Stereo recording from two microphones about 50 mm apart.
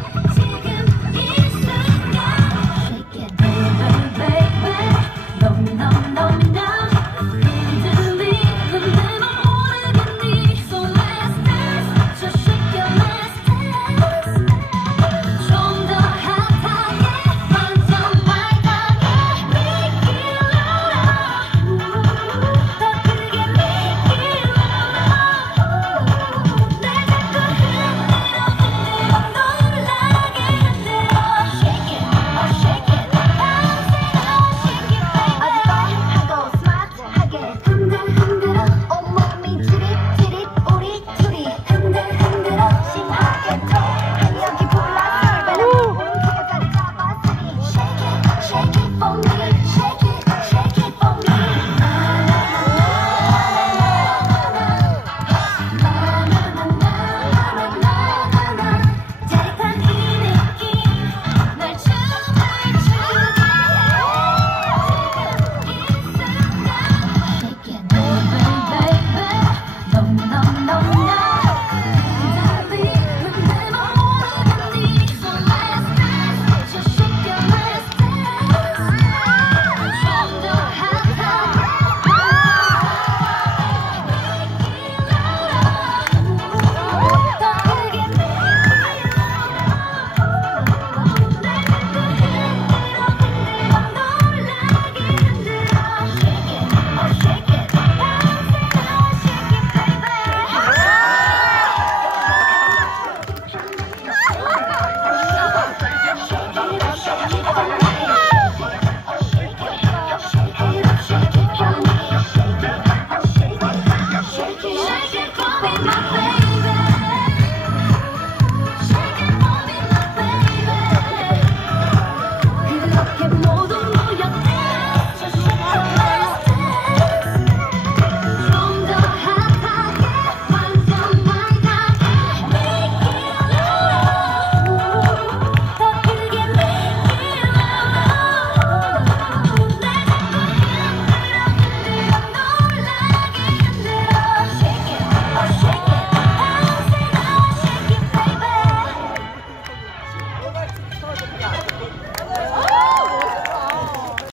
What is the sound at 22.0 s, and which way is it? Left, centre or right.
Music, centre.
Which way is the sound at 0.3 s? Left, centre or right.
Right.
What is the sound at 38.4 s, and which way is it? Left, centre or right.
Music, right.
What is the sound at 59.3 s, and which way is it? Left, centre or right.
Music, right.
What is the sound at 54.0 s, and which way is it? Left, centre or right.
Music, right.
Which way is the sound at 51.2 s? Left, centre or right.
Right.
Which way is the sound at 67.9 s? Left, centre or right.
Right.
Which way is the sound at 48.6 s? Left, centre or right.
Right.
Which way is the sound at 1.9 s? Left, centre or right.
Right.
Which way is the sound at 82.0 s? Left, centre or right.
Centre.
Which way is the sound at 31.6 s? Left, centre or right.
Centre.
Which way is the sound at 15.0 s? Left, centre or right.
Right.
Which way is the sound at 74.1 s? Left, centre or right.
Right.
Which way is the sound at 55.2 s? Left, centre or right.
Right.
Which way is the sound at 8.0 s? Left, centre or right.
Right.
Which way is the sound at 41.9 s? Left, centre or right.
Right.